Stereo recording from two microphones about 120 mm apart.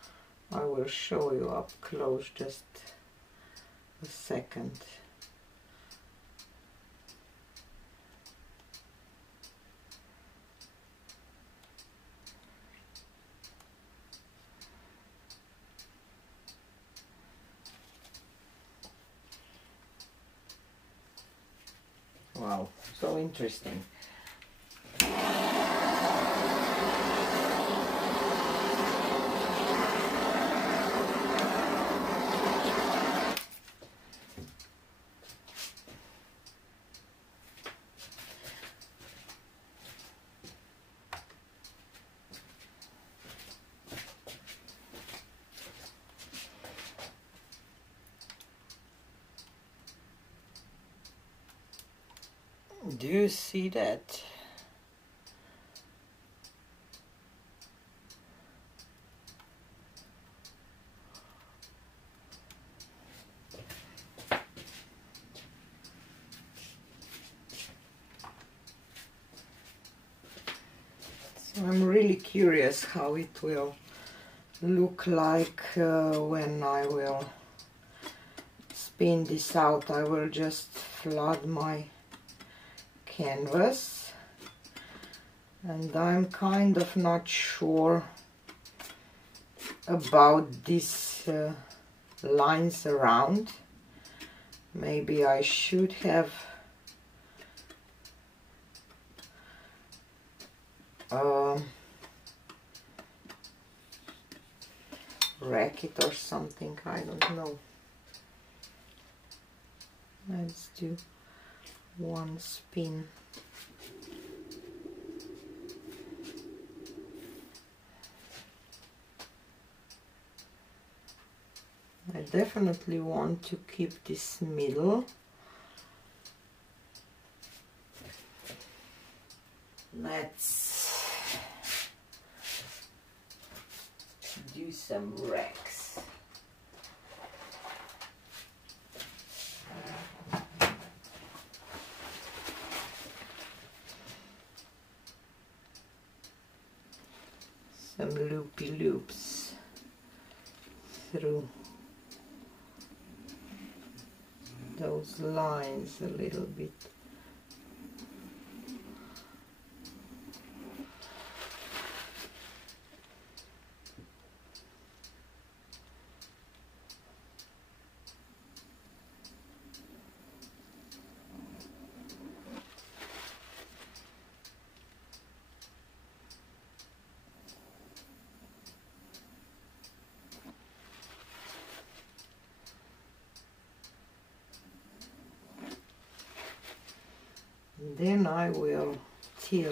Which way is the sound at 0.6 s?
5° left (ahead or behind).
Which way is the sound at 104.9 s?
10° left (ahead or behind).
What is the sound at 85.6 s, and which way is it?
Speech, 10° left (ahead or behind).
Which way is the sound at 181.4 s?
10° left (ahead or behind).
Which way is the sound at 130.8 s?
10° left (ahead or behind).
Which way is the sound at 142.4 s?
15° left (ahead or behind).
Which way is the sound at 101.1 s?
10° left (ahead or behind).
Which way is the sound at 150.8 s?
5° left (ahead or behind).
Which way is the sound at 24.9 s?
5° left (ahead or behind).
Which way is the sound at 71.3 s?
10° left (ahead or behind).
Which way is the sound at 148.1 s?
5° left (ahead or behind).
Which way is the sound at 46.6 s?
5° right (ahead or behind).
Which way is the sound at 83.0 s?
10° left (ahead or behind).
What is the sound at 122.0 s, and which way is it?
Speech, 5° left (ahead or behind).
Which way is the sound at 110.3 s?
5° left (ahead or behind).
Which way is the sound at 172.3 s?
5° left (ahead or behind).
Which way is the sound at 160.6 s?
5° left (ahead or behind).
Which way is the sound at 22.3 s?
5° left (ahead or behind).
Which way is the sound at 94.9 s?
10° left (ahead or behind).